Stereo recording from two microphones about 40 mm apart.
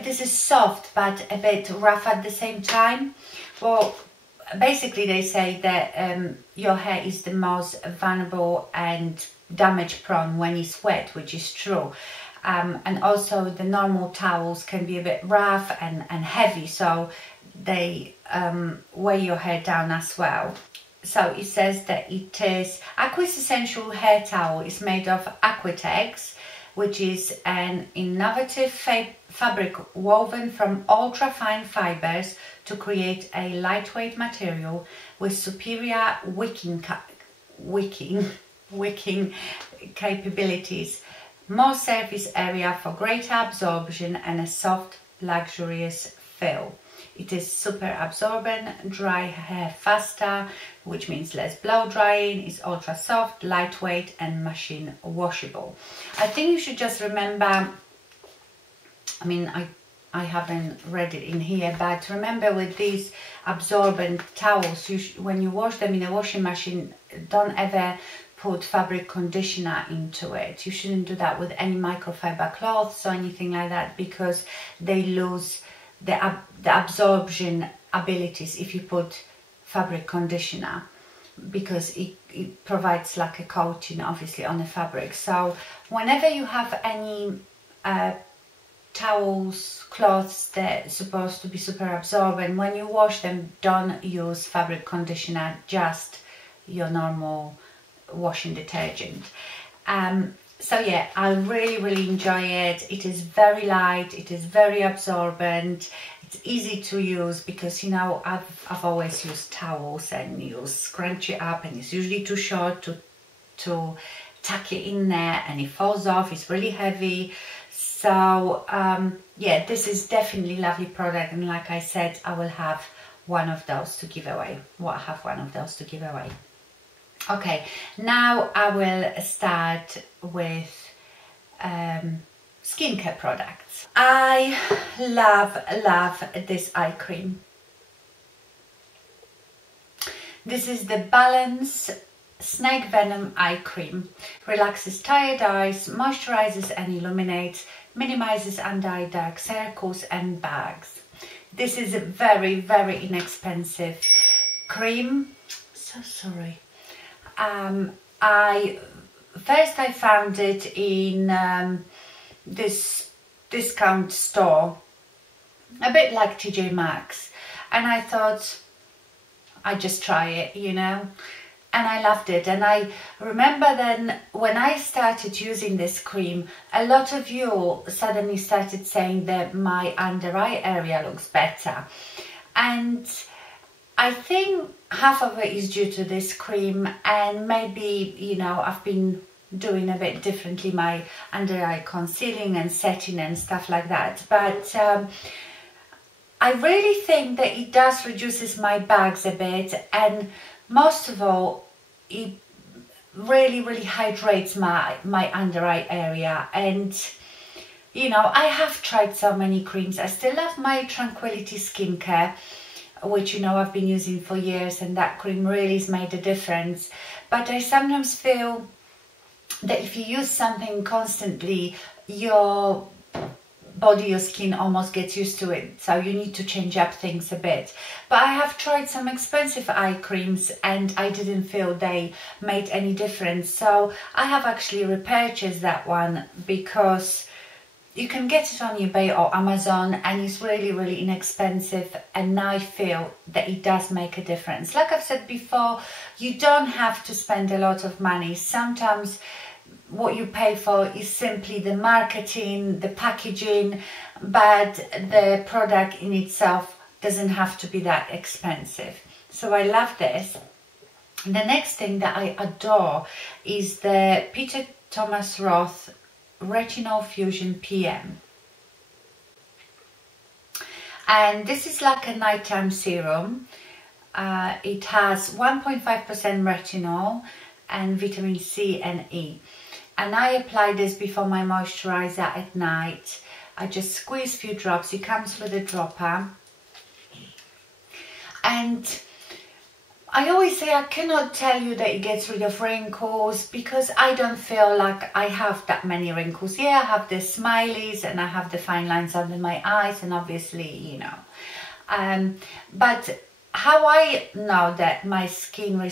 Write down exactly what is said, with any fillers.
this is soft but a bit rough at the same time. Well, basically they say that um, your hair is the most vulnerable and damage prone when it's wet, which is true. Um, and also the normal towels can be a bit rough and, and heavy, so they um, weigh your hair down as well. So it says that it is Aquis Essential Hair Towel is made of Aquatex, which is an innovative fa fabric woven from ultra-fine fibers to create a lightweight material with superior wicking, wicking, wicking capabilities, more surface area for greater absorption and a soft, luxurious feel. It is super absorbent, dry hair faster, which means less blow drying. It's ultra soft, lightweight and machine washable. I think you should just remember, I mean, I, I haven't read it in here, but remember with these absorbent towels, you sh when you wash them in a washing machine, don't ever put fabric conditioner into it. You shouldn't do that with any microfiber cloths or anything like that, because they lose the, ab the absorption abilities if you put fabric conditioner, because it, it provides like a coating obviously on the fabric. So whenever you have any uh, towels, cloths that are supposed to be super absorbent, when you wash them, don't use fabric conditioner, just your normal washing detergent. Um, so yeah, I really really enjoy it. It is very light, it is very absorbent, it's easy to use, because you know I've, I've always used towels and you scrunch it up and it's usually too short to, to tuck it in there and it falls off, it's really heavy. So um, yeah, this is definitely a lovely product, and like I said, I will have one of those to give away. Well, I have one of those to give away. Okay, now I will start with um, skincare products. I love, love this eye cream. This is the Balance Snake Venom Eye Cream. Relaxes tired eyes, moisturizes and illuminates, minimizes under-eye dark circles and bags. This is a very, very inexpensive cream. So sorry. Um, I first I found it in um, this discount store, a bit like T J Maxx, and I thought, I just try it, you know. And I loved it. And I remember then when I started using this cream, a lot of you suddenly started saying that my under eye area looks better. And I think half of it is due to this cream, and maybe, you know, I've been doing a bit differently my under eye concealing and setting and stuff like that. But um, I really think that it does reduces my bags a bit, and most of all, it really, really hydrates my, my under eye area. And, you know, I have tried so many creams. I still love my Tranquility Skincare, which, you know, I've been using for years, and that cream really has made a difference. But I sometimes feel that if you use something constantly, your body, your skin almost gets used to it, so you need to change up things a bit. But I have tried some expensive eye creams and I didn't feel they made any difference, so I have actually repurchased that one, because you can get it on eBay or Amazon, and it's really, really inexpensive, and I feel that it does make a difference. Like I've said before, you don't have to spend a lot of money. Sometimes what you pay for is simply the marketing, the packaging, but the product in itself doesn't have to be that expensive. So I love this. The next thing that I adore is the Peter Thomas Roth Retinol Fusion P M. And this is like a nighttime serum. Uh, it has one point five percent retinol and vitamin C and E. And I apply this before my moisturizer at night. I just squeeze a few drops. It comes with a dropper. And I always say I cannot tell you that it gets rid of wrinkles, because I don't feel like I have that many wrinkles. Yeah, I have the smileys and I have the fine lines under my eyes, and obviously, you know. Um, but how I know that my skin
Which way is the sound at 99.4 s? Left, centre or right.
Centre.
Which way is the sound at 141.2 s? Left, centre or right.
Centre.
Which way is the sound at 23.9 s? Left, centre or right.
Centre.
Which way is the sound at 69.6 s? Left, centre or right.
Centre.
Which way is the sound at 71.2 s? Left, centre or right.
Centre.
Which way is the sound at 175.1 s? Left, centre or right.
Centre.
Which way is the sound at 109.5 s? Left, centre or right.
Centre.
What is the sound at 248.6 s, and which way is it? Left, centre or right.
Speech, centre.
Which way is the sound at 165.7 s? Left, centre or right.
Centre.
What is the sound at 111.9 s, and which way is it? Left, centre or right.
Speech, centre.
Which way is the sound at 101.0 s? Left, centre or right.
Centre.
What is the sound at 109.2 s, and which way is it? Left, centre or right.
Speech, right.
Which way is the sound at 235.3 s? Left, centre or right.
Centre.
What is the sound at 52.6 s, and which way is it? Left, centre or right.
Speech, centre.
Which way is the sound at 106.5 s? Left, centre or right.
Centre.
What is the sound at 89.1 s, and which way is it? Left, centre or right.
Speech, centre.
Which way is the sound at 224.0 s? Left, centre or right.
Centre.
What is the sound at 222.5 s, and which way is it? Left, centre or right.
Speech, centre.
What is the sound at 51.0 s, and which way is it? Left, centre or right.
Speech, centre.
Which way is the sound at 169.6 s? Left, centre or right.
Centre.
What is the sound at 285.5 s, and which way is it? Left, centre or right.
A woman's voice, centre.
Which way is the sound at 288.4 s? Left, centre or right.
Centre.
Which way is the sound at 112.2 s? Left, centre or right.
Centre.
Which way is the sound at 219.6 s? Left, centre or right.
Centre.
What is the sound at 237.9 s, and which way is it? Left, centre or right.
Speech, centre.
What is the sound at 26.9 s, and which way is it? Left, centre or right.
Speech, right.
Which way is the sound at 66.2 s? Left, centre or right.
Centre.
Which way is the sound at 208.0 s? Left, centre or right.
Centre.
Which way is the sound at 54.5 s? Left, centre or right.
Centre.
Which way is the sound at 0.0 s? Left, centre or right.
Centre.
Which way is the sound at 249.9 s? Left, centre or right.
Centre.